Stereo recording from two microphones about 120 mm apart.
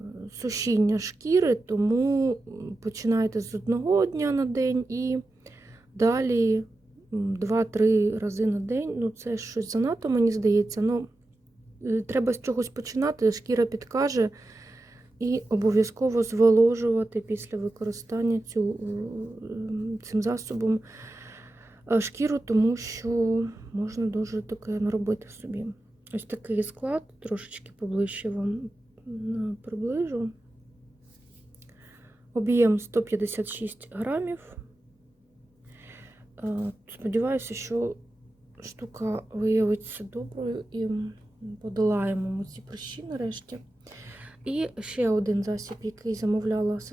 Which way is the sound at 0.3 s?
30° right (ahead or behind).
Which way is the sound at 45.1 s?
30° right (ahead or behind).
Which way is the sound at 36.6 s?
15° right (ahead or behind).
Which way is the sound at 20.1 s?
25° right (ahead or behind).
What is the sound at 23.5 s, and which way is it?
Speech, 25° right (ahead or behind).